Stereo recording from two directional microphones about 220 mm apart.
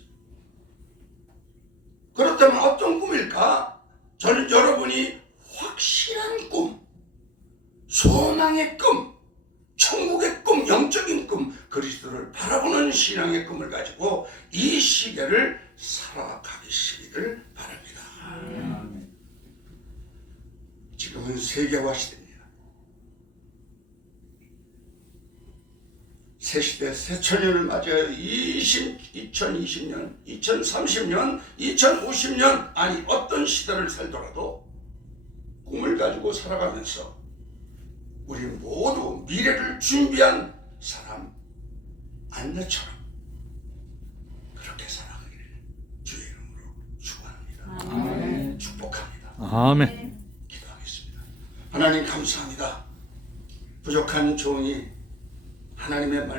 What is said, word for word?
그렇다면 어떤 꿈일까? 저는 여러분이 확실한 꿈, 소망의 꿈, 천국의 꿈, 영적인 꿈, 그리스도를 바라보는 신앙의 꿈을 가지고 이 시대를 살아가시기를 바랍니다. 음. 지금은 세계화 시대입니다. 새 시대, 새 천년을 맞이하여 이천이십 년, 이천삼십 년, 이천오십 년, 아니 어떤 시대를 살더라도 꿈을 가지고 살아가면서 우리 모두 미래를 준비한 사람 안내처럼 그렇게 살아가기를 주의 이름으로 축원합니다. 아멘. 축복합니다. 아멘. 기도하겠습니다. 하나님 감사합니다. 부족한 종이 하나님의 말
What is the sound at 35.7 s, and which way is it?
Speech, 35° right (ahead or behind).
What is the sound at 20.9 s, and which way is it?
Speech, 35° right (ahead or behind).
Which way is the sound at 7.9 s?
35° right (ahead or behind).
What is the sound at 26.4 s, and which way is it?
Speech, 35° right (ahead or behind).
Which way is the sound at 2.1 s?
35° right (ahead or behind).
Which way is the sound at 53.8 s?
40° right (ahead or behind).